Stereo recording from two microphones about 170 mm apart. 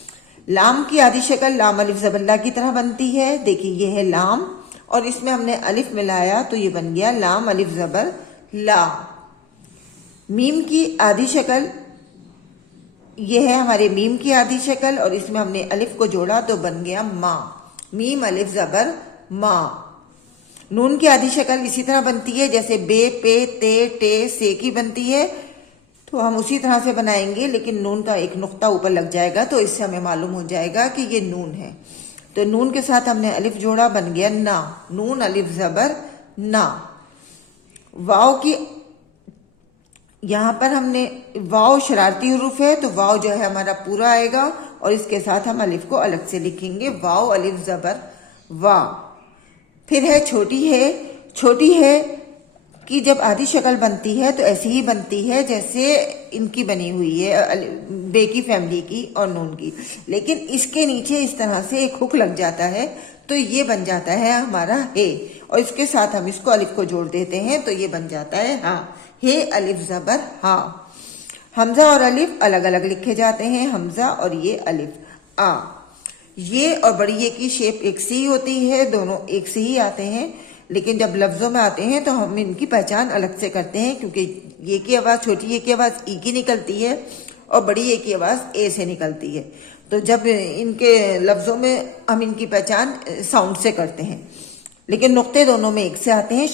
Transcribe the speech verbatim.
लाम की आदि शक्ल लाम अलिफ ज़बरला की तरह बनती है। देखिए ये है लाम और इसमें हमने अलिफ मिलाया तो ये बन गया लाम अलिफ ज़बर ला। मीम की आदि शक्ल ये है हमारे मीम की आदि शक्ल और इसमें हमने अलिफ को जोड़ा तो बन गया मा, मीम अलिफ ज़बर मा। नून की आदि शक्ल इसी तरह बनती है जैसे बे पे ते टे से की बनती है, तो हम उसी तरह से बनाएंगे, लेकिन नून का एक नुक्ता ऊपर लग जाएगा तो इससे हमें मालूम हो जाएगा कि ये नून है। तो नून के साथ हमने अलिफ जोड़ा, बन गया ना, नून अलिफ ज़बर ना। वाव की यहाँ पर हमने वाव शरारती हुरूफ है तो वाव जो है हमारा पूरा आएगा और इसके साथ हम अलिफ को अलग से लिखेंगे, वाव अलिफ ज़बर वा। फिर है छोटी है, छोटी है कि जब आधी शक्ल बनती है तो ऐसी ही बनती है जैसे इनकी बनी हुई है बे की फैमिली की और नून की, लेकिन इसके नीचे इस तरह से एक हुक लग जाता है तो ये बन जाता है हमारा हे और इसके साथ हम इसको अलिफ को जोड़ देते हैं तो ये बन जाता है हा, हे अलिफ ज़बर हा। हमजा और अलिफ अलग अलग लिखे जाते हैं, हमजा और ये अलिफ आ। ये और बड़ी ये की शेप एक सी होती है, दोनों एक से ही आते हैं, लेकिन जब लफ्जों में आते हैं तो हम इनकी पहचान अलग से करते हैं क्योंकि ये की आवाज छोटी ये की आवाज ई की निकलती है और बड़ी ये की आवाज ए से निकलती है। तो जब इनके लफ्जों में हम इनकी पहचान साउंड से करते हैं, लेकिन नुक्ते दोनों में एक से आते हैं।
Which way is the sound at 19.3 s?
50° left (ahead or behind).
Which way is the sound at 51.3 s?
40° left (ahead or behind).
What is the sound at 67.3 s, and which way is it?
A woman's voice, 55° left (ahead or behind).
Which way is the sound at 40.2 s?
50° left (ahead or behind).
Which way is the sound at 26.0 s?
45° left (ahead or behind).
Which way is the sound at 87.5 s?
50° left (ahead or behind).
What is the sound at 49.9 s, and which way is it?
A man's voice, 50° left (ahead or behind).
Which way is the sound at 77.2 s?
60° left (ahead or behind).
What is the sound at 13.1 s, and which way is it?
A woman's voice, 45° left (ahead or behind).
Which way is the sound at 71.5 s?
50° left (ahead or behind).